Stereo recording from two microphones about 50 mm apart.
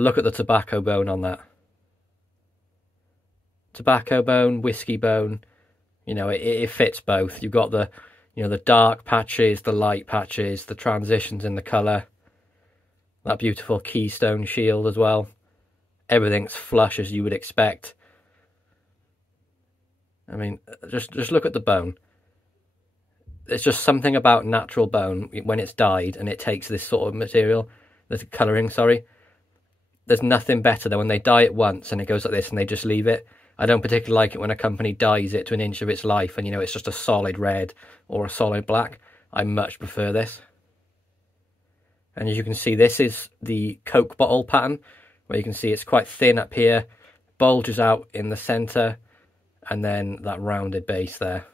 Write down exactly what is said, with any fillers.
Look at the tobacco bone on that. Tobacco bone, whiskey bone, you know, it, it fits both. You've got the, you know, the dark patches, the light patches, the transitions in the colour. That beautiful keystone shield as well. Everything's flush as you would expect. I mean, just just look at the bone. There's just something about natural bone when it's dyed and it takes this sort of material, this colouring, sorry. There's nothing better than when they dye it once and it goes like this and they just leave it. I don't particularly like it when a company dyes it to an inch of its life and, you know, it's just a solid red or a solid black. I much prefer this. And as you can see, this is the Coke bottle pattern, where you can see it's quite thin up here, bulges out in the centre, and then that rounded base there.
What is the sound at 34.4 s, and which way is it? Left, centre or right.
Speech, left.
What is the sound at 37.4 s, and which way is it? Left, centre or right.
Speech, left.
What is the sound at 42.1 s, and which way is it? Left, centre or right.
Speech, left.